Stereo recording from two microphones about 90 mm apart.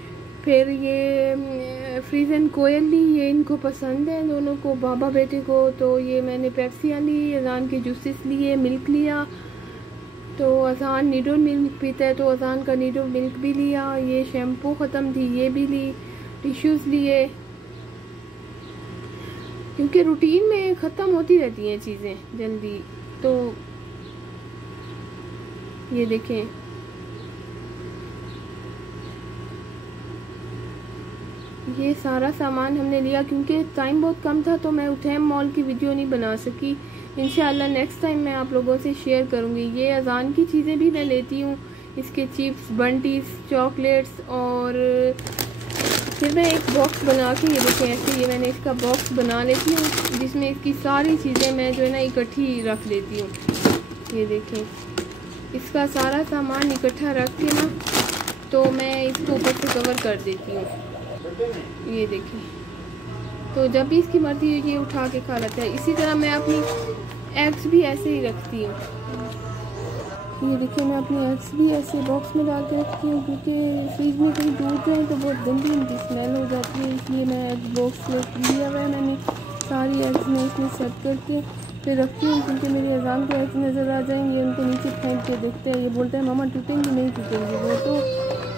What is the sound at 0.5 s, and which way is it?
Speech, 20° right (ahead or behind).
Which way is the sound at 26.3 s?
15° right (ahead or behind).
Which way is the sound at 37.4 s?
20° right (ahead or behind).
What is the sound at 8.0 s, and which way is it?
Speech, 5° right (ahead or behind).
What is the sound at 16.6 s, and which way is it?
Speech, 10° right (ahead or behind).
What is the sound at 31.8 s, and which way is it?
A woman's voice, 20° right (ahead or behind).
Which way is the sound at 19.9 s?
15° right (ahead or behind).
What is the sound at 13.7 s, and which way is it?
Speech, 15° right (ahead or behind).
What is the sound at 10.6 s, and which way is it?
Speech, 5° right (ahead or behind).